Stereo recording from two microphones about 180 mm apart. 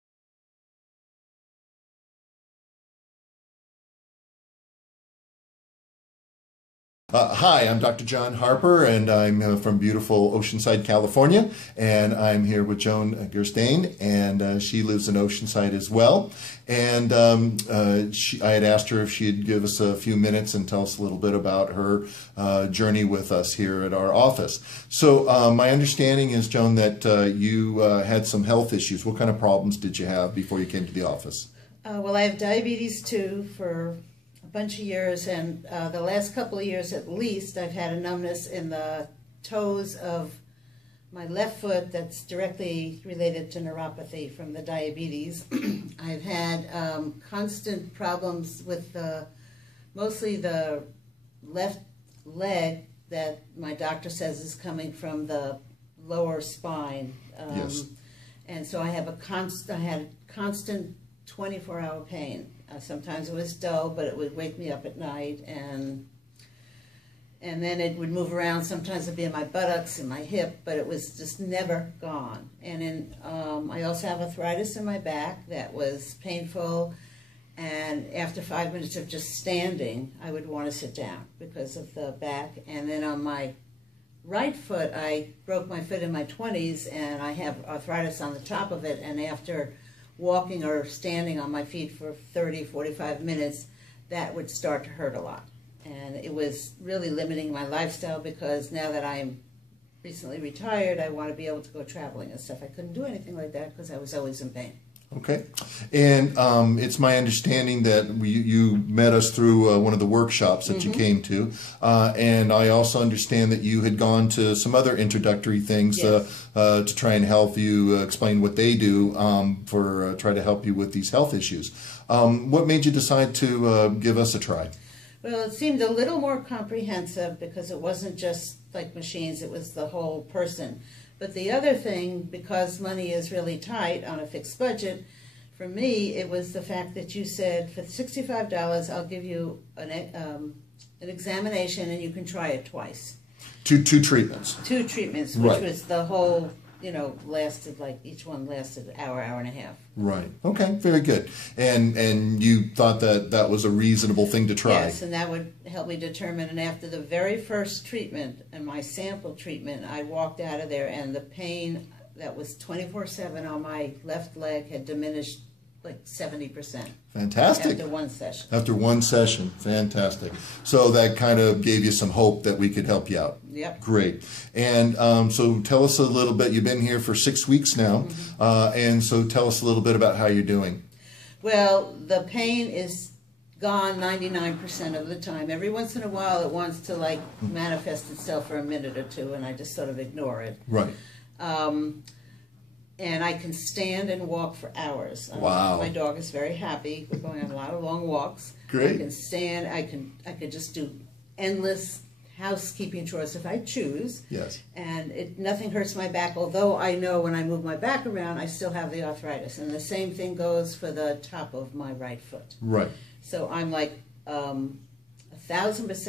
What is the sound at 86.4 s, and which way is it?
A man's voice, 5° left (ahead or behind).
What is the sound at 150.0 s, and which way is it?
Speech, 45° left (ahead or behind).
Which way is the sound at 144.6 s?
5° left (ahead or behind).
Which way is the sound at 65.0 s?
5° left (ahead or behind).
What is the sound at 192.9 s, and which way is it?
A woman's voice, centre (ahead or behind).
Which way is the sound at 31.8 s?
5° left (ahead or behind).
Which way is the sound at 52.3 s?
Centre (ahead or behind).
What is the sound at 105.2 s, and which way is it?
Speech, 45° left (ahead or behind).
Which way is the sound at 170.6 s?
45° left (ahead or behind).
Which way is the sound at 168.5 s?
45° left (ahead or behind).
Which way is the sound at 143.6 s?
45° left (ahead or behind).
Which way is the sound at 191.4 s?
5° left (ahead or behind).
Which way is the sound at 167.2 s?
45° left (ahead or behind).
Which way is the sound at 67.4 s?
Centre (ahead or behind).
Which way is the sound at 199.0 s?
5° left (ahead or behind).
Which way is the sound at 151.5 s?
45° left (ahead or behind).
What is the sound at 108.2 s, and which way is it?
Speech, 45° left (ahead or behind).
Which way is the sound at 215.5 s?
5° left (ahead or behind).